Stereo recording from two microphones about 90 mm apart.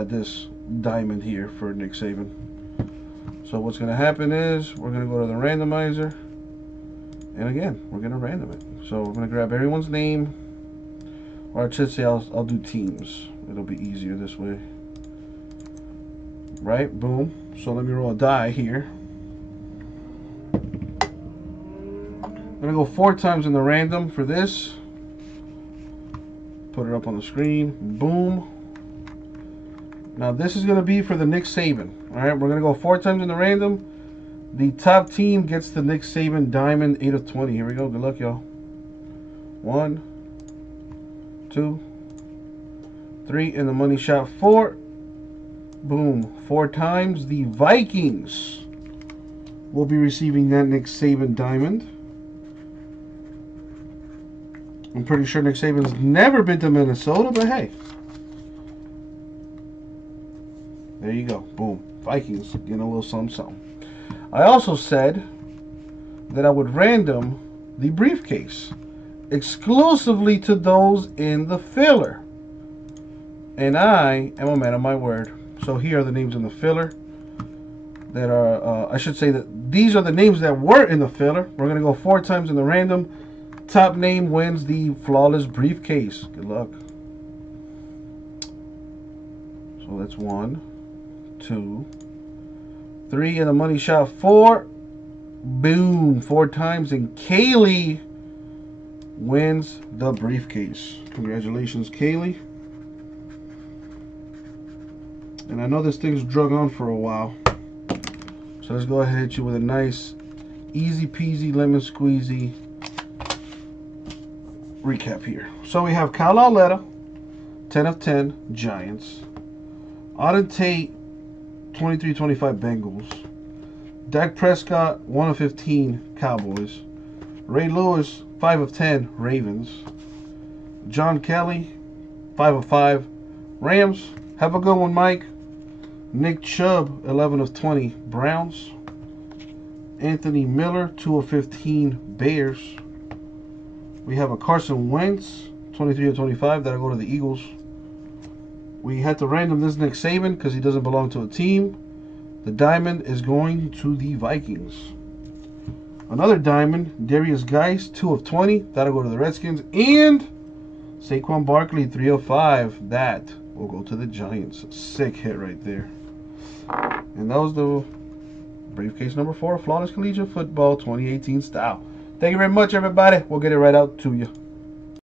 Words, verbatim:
this diamond here for Nick Saban. So what's going to happen is we're going to go to the randomizer, and again we're going to random it. So we're going to grab everyone's name, or I should say I'll, I'll do teams. It'll be easier this way. Right, boom. So let me roll a die here. I'm going to go four times in the random for this. Put it up on the screen. Boom. Now this is going to be for the Nick Saban. Alright, we're going to go four times in the random. The top team gets the Nick Saban Diamond eight of twenty. Here we go. Good luck, y'all. One, two, three, and the money shot four. Boom. Four times. The Vikings will be receiving that Nick Saban Diamond. I'm pretty sure Nick Saban's never been to Minnesota, but hey. There you go. Boom. Vikings getting a little something, something. I also said that I would random the briefcase exclusively to those in the filler. And I am a man of my word. So here are the names in the filler that are, uh, I should say that these are the names that were in the filler. We're going to go four times in the random. Top name wins the flawless briefcase. Good luck. So that's one, two, three, and the money shot four. Boom. Four times, and Kaylee wins the briefcase. Congratulations, Kaylee. And I know this thing's drug on for a while. So let's go ahead and hit you with a nice, easy peasy, lemon squeezy recap here. So we have Kyle Lauletta, ten of ten, Giants. Auden Tate, twenty-three twenty-five, Bengals. Dak Prescott, one of fifteen, Cowboys. Ray Lewis, five of ten, Ravens. John Kelly, five of five, Rams. Have a good one, Mike. Nick Chubb, eleven of twenty, Browns. Anthony Miller, two of fifteen, Bears. We have a Carson Wentz, twenty-three of twenty-five, that'll go to the Eagles. We had to random this Nick Saban because he doesn't belong to a team. The diamond is going to the Vikings. Another diamond, Darius Geis, two of twenty, that'll go to the Redskins. And Saquon Barkley, three of five, that will go to the Giants. Sick hit right there. And that was the briefcase number four, Flawless Collegiate Football twenty eighteen style. Thank you very much, everybody. We'll get it right out to you.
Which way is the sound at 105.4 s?
5° left (ahead or behind).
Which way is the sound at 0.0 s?
15° left (ahead or behind).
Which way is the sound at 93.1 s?
20° left (ahead or behind).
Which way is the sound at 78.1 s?
15° left (ahead or behind).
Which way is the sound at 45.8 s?
20° left (ahead or behind).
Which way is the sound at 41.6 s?
20° left (ahead or behind).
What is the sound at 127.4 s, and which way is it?
Speech, 5° left (ahead or behind).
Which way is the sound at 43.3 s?
20° left (ahead or behind).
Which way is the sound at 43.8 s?
20° left (ahead or behind).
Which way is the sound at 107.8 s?
15° left (ahead or behind).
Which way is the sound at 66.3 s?
20° left (ahead or behind).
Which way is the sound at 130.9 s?
5° left (ahead or behind).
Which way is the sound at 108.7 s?
15° left (ahead or behind).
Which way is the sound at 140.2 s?
10° left (ahead or behind).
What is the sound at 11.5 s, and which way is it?
A man's voice, 20° left (ahead or behind).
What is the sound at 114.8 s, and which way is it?
Speech, 15° left (ahead or behind).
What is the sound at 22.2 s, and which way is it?
A man's voice, 10° left (ahead or behind).